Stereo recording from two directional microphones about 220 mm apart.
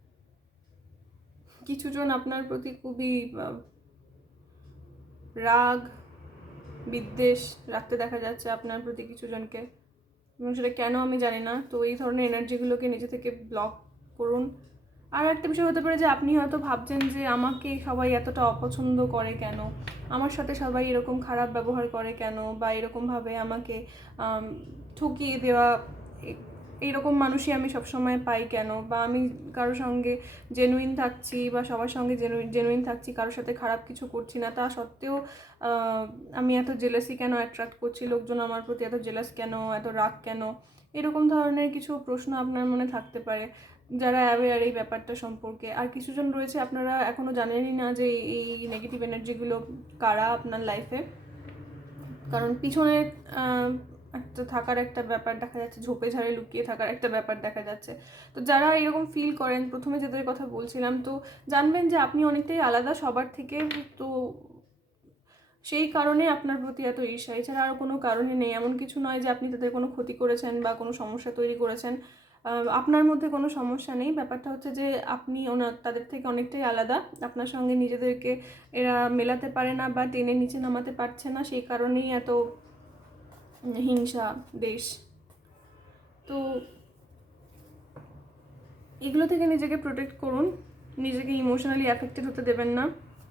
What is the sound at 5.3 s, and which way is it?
A woman's voice, 15° right (ahead or behind).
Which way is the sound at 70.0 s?
15° right (ahead or behind).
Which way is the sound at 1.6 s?
15° right (ahead or behind).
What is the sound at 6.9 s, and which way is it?
A woman's voice, 15° right (ahead or behind).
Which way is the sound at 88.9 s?
15° right (ahead or behind).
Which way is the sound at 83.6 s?
15° right (ahead or behind).